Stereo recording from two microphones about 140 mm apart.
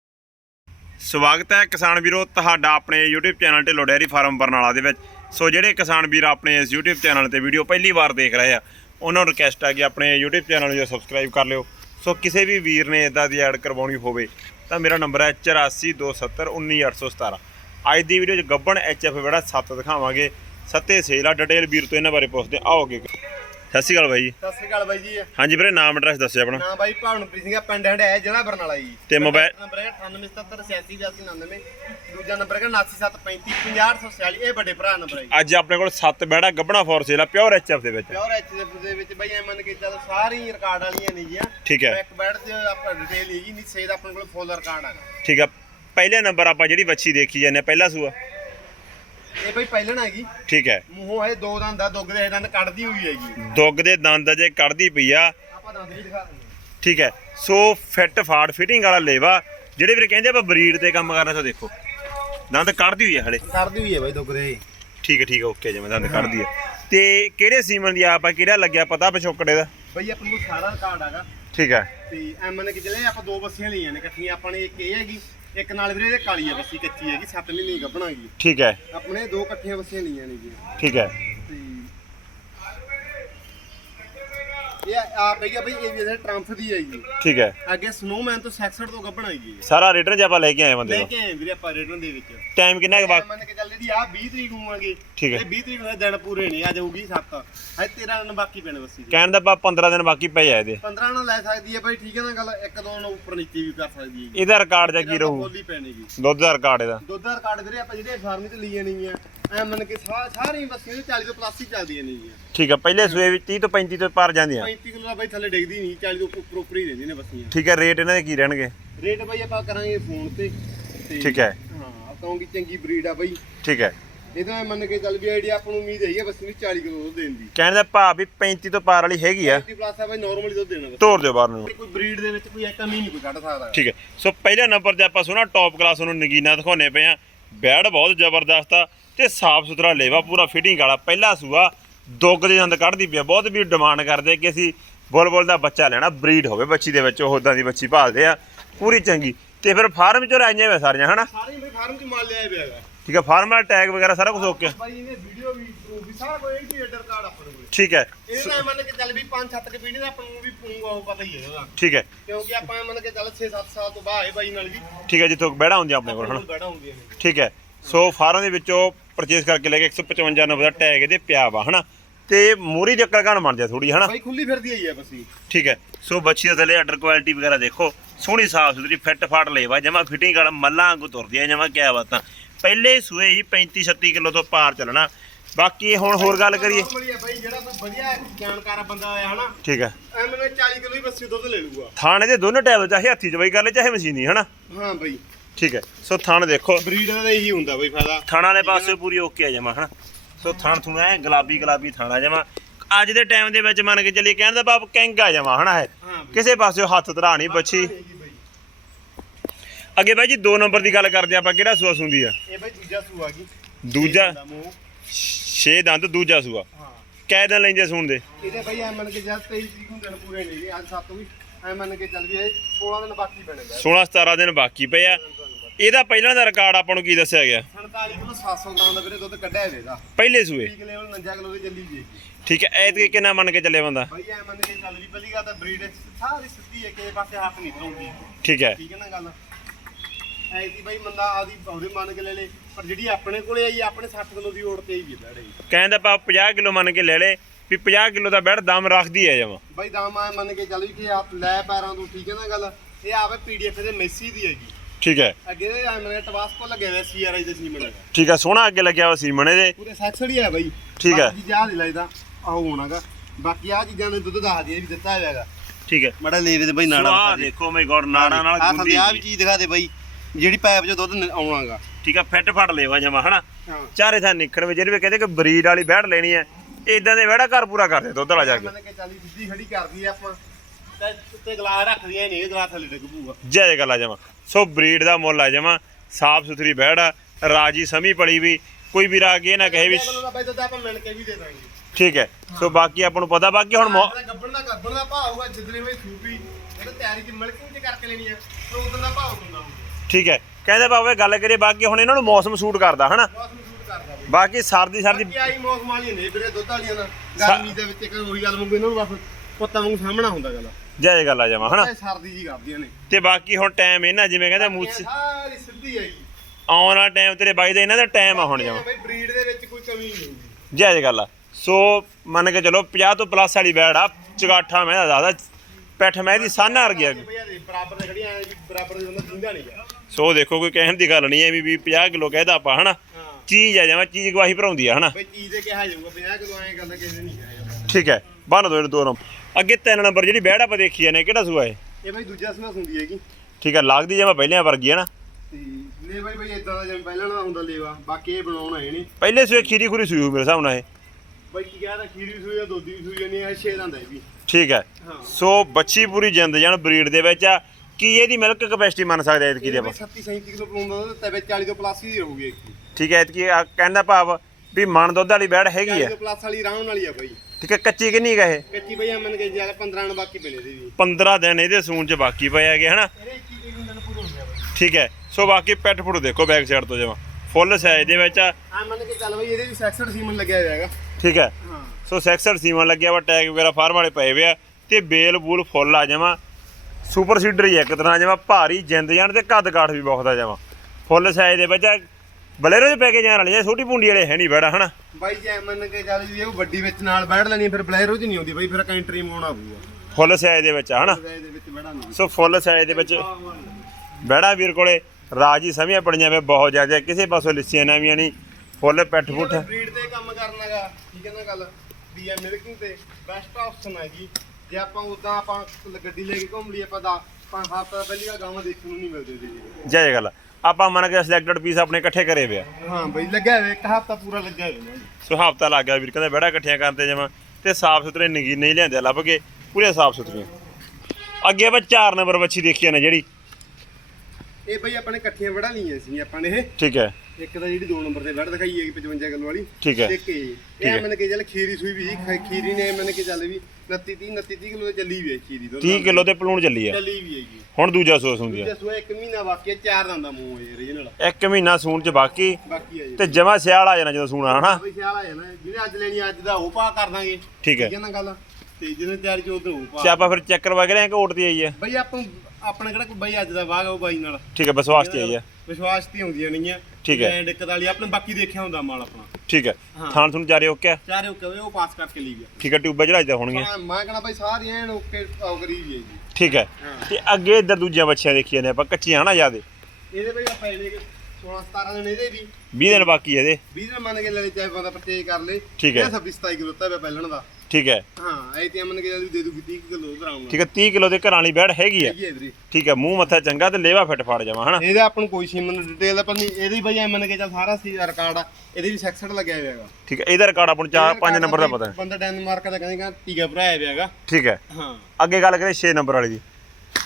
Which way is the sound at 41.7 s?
5° left (ahead or behind).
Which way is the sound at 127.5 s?
5° left (ahead or behind).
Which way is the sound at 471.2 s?
40° left (ahead or behind).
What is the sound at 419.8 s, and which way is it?
A man's voice, 15° left (ahead or behind).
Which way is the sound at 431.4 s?
5° left (ahead or behind).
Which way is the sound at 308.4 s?
5° left (ahead or behind).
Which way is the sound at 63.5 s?
30° left (ahead or behind).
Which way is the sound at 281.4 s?
65° left (ahead or behind).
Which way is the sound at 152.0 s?
90° left.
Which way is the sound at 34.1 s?
70° left (ahead or behind).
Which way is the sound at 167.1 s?
15° left (ahead or behind).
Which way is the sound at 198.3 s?
5° right (ahead or behind).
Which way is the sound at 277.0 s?
20° left (ahead or behind).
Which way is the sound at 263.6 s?
75° left (ahead or behind).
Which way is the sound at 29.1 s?
5° left (ahead or behind).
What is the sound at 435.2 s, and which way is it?
Speech, 55° left (ahead or behind).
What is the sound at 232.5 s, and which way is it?
A man's voice, 15° left (ahead or behind).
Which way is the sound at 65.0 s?
Centre (ahead or behind).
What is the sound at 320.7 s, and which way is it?
A man's voice, 10° left (ahead or behind).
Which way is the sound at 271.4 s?
40° left (ahead or behind).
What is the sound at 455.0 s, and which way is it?
A man's voice, 20° left (ahead or behind).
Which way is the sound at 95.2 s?
10° left (ahead or behind).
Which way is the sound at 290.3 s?
30° left (ahead or behind).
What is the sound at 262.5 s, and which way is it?
A man's voice, 10° left (ahead or behind).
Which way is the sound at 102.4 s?
55° left (ahead or behind).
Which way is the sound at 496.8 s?
70° left (ahead or behind).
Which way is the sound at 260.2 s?
25° left (ahead or behind).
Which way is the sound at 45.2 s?
5° left (ahead or behind).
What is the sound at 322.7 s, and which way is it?
A man's voice, 10° left (ahead or behind).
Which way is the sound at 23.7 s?
Centre (ahead or behind).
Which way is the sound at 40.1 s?
70° left (ahead or behind).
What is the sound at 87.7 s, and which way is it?
Speech, 50° left (ahead or behind).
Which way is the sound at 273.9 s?
15° left (ahead or behind).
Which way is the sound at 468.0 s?
35° left (ahead or behind).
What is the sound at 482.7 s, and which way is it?
Speech, 10° left (ahead or behind).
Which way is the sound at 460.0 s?
10° left (ahead or behind).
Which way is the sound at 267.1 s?
10° right (ahead or behind).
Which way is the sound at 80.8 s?
15° left (ahead or behind).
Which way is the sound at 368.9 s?
20° left (ahead or behind).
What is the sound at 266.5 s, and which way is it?
Speech, 90° left.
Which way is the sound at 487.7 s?
10° left (ahead or behind).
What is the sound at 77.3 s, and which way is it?
A man's voice, 20° left (ahead or behind).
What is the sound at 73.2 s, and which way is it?
A man's voice, 20° left (ahead or behind).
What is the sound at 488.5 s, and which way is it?
Speech, 30° left (ahead or behind).